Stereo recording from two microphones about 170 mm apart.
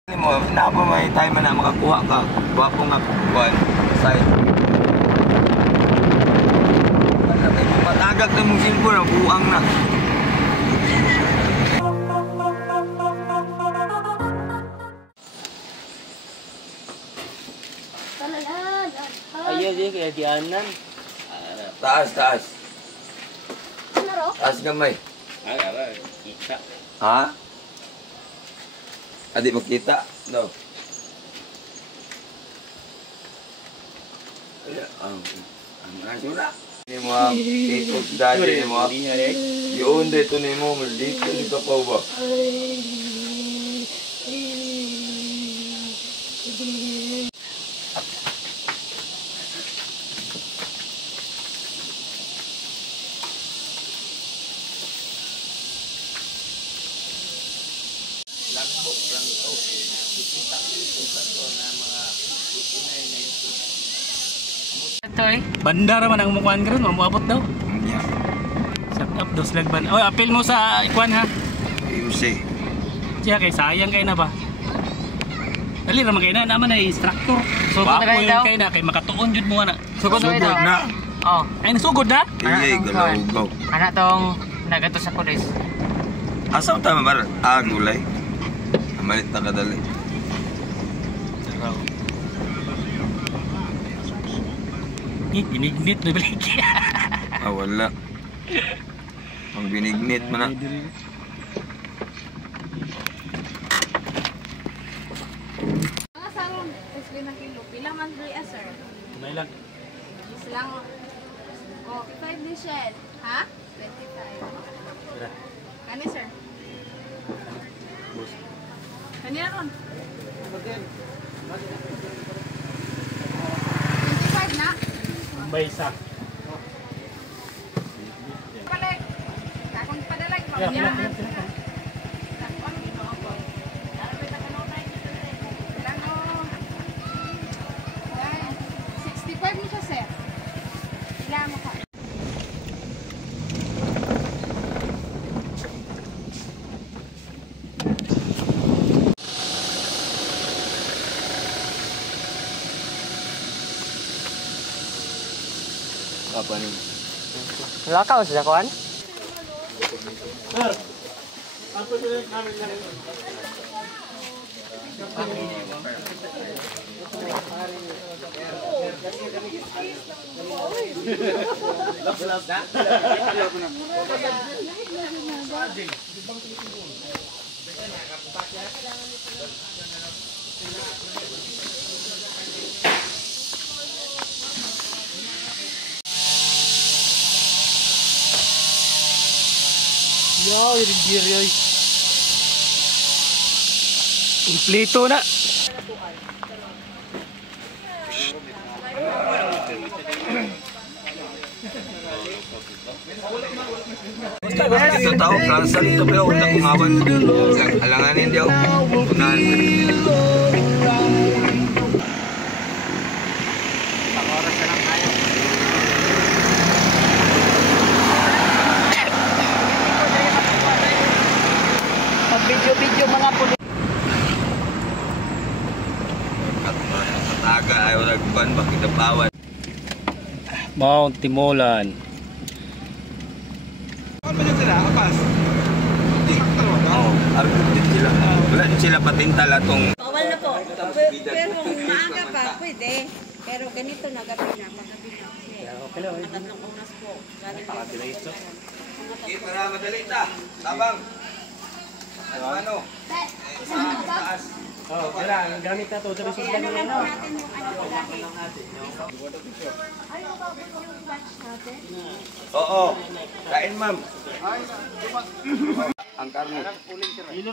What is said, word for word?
mo na pa may time na makakuha ka wapo nga kuan side wala kay matagag na mong cellphone na buang na ayo dia kaya dianan taas taas taas gamay ala kita ha adik makita no ya ang ang asura ni mo ito dali ni mo yun dito ni mo dito ni ka pa ba lagbok lang ito. Kita ito sa ito na mga itinay na ito. Ito eh. Bandara man ang mukuhan ka rin. Mamuabot daw. Yeah. Shut up daw silagban. Oh, apil mo sa ikuan ha. U C. Siya kay sayang kayo na ba? Dali naman kayo na. Naman ay instructor. So kung na kayo na kay makatuon jud mo na. Sugod na. Oh. Ay nasugod na? Ay galaw-gaw. Anak tong nagato sa pulis. Asa mo tama ba? Ah, gulay. Malit na kadali. Saraw. Binignit na balik. Ah, wala. Ang binignit mo na. Mga sarong na kilo. Pila man dria, sir? May lang. Is lang. Oh, five din siya. Ha? twenty-five. Kani, sir? Bus. Kanya ron. twenty-five na. Baysa. Balik. Kakong padalag mo. Kanya. sixty-five mo siya, sir. Ilan mo ka? Apa nih? Lakaw sa kawan? Sir. Apa sih namin na? Lap-lap na. Lap na. Yaw, diri-diri ay. Kompleto na. Ito tao, kansal ito pero huwag na kumawan. Alanganin diyo. Punahan. Pang-oras na lang tayo. Video-video mga pulis. At mga sa taga ayaw nagban bakit napawan. Mount Timolan. Ano ba sila? Apas? Oo. Argutin sila. Wala din sila patintala itong... Bawal na po. Pero maaga pa, pwede. Pero ganito na gabi na. Magabi na. Okay lang. Matatlong oras po. Pakadiretso. Okay, para madali ta. Tabang. Ano ano? Isang taas. Oh, kaya ang gamit na to, tapos yung gamit na no. Natin yung ano ko lahi. Ay, mababot yung batch natin? Oo. Kain, ma'am. Ang karne.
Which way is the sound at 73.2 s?
40° left (ahead or behind).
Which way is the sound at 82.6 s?
5° left (ahead or behind).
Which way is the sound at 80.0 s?
10° right (ahead or behind).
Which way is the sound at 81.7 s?
25° left (ahead or behind).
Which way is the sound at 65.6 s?
35° left (ahead or behind).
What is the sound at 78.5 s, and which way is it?
Speech, 30° left (ahead or behind).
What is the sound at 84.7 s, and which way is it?
Speech, 10° right (ahead or behind).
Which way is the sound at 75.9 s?
35° left (ahead or behind).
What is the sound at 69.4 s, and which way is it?
Speech, 35° left (ahead or behind).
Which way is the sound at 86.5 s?
5° left (ahead or behind).